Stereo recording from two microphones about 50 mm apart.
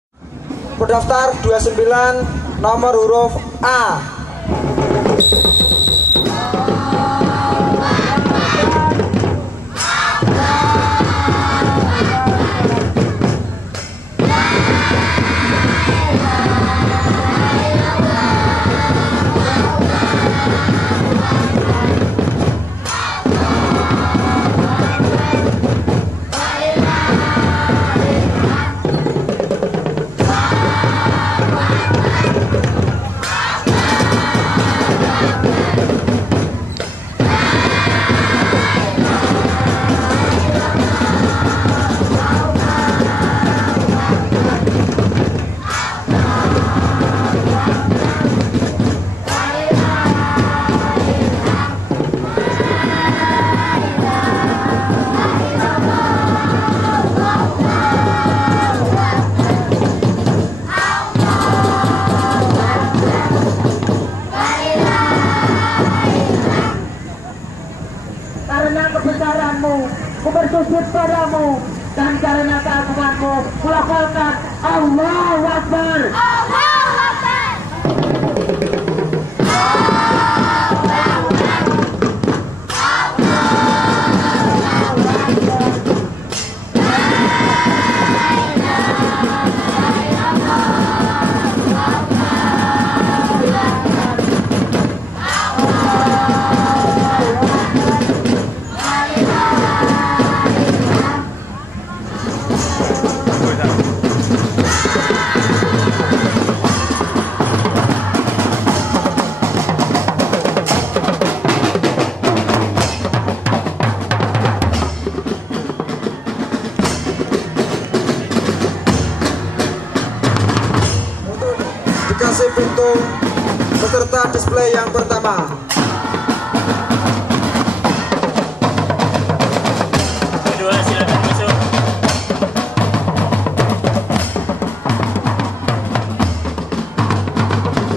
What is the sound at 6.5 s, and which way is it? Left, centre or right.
Music, centre.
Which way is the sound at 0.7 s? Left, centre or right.
Centre.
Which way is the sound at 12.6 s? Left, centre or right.
Right.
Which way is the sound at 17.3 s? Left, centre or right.
Centre.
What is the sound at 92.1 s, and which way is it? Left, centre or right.
Music, right.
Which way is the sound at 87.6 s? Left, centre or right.
Centre.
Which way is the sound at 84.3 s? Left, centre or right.
Centre.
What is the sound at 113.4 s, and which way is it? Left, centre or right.
Drum, right.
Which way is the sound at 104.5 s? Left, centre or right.
Centre.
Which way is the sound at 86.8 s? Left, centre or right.
Centre.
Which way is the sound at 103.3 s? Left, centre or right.
Left.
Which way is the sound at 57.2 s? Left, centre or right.
Centre.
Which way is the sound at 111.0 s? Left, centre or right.
Right.